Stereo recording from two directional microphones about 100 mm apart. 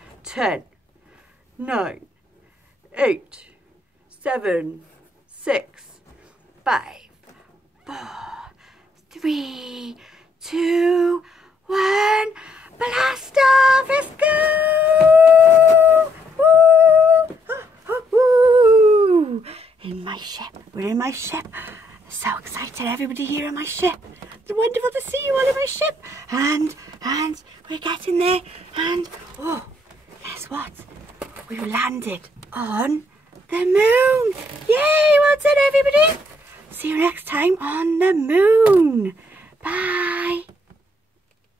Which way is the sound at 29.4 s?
25° right (ahead or behind).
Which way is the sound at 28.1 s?
75° right (ahead or behind).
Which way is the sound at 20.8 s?
30° right (ahead or behind).